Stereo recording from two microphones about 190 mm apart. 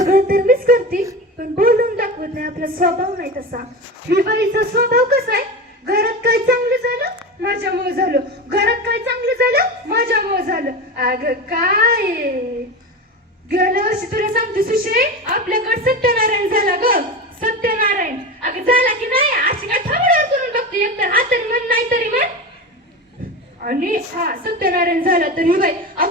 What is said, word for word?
सगळं तर मीच करते, पण बोलून दाखवत नाही. आपला स्वभाव नाही तसा. विवाहीचा स्वभाव कसा आहे? घरात काय चांगलं झालं माझ्यामुळे झालं, घरात काय चांगलं झालं माझ्यामुळे झालं. अगं काय गेल्या वर्षी तुला सांगते सुशे, आपल्याकडे सत्यनारायण झाला ग, सत्यनारायण. अगं झाला की नाही अशी काय थांबड्यावर करून बघते, एकतर हा तरी म्हण नाही तरी म्हण. आणि हा सत्यनारायण झाला तरी बाई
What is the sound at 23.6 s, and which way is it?
A woman's voice, 50° right (ahead or behind).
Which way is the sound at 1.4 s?
50° right (ahead or behind).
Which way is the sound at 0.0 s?
50° right (ahead or behind).